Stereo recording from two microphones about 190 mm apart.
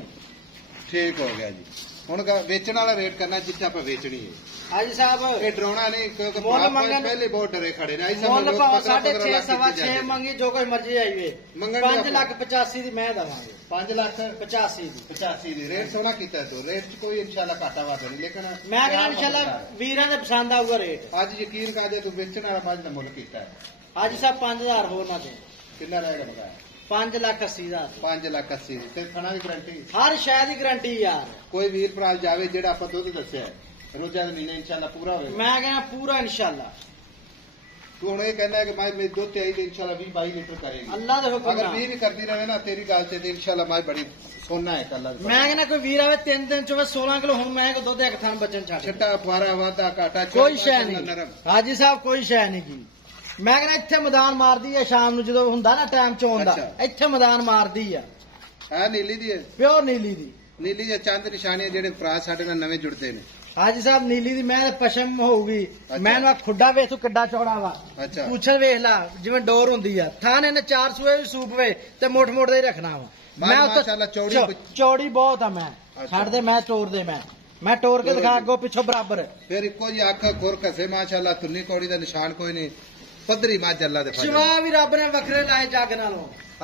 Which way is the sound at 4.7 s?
45° left (ahead or behind).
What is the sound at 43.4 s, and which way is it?
A man's voice, 55° left (ahead or behind).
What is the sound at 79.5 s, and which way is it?
A man's voice, 55° left (ahead or behind).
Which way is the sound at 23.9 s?
40° left (ahead or behind).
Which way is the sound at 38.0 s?
45° left (ahead or behind).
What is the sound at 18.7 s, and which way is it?
A man's voice, 40° left (ahead or behind).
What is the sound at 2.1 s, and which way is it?
A man's voice, 60° left (ahead or behind).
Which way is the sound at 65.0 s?
55° left (ahead or behind).